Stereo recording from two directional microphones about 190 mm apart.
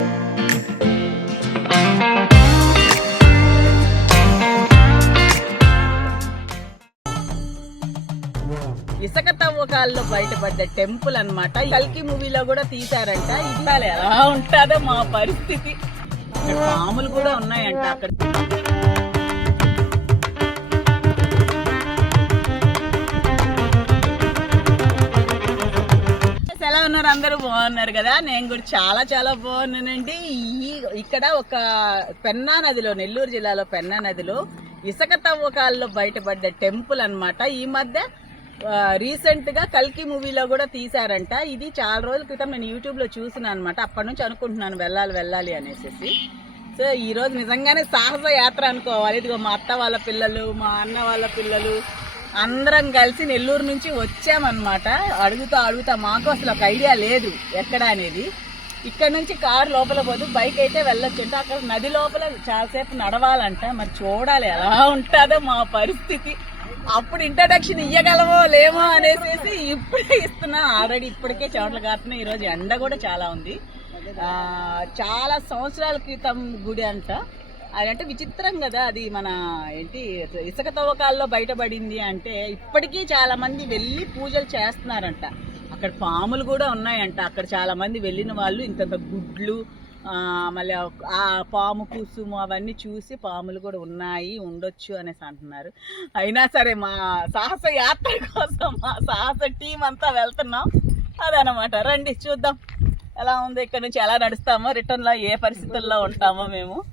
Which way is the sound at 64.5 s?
30° right (ahead or behind).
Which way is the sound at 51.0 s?
30° left (ahead or behind).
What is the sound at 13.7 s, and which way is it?
Speech, 35° right (ahead or behind).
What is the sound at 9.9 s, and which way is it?
Speech, centre (ahead or behind).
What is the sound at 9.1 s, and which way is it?
Music, 25° right (ahead or behind).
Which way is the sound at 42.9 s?
25° right (ahead or behind).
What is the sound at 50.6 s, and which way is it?
Speech, 45° left (ahead or behind).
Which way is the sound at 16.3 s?
Centre (ahead or behind).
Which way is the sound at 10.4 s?
25° right (ahead or behind).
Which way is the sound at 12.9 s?
Centre (ahead or behind).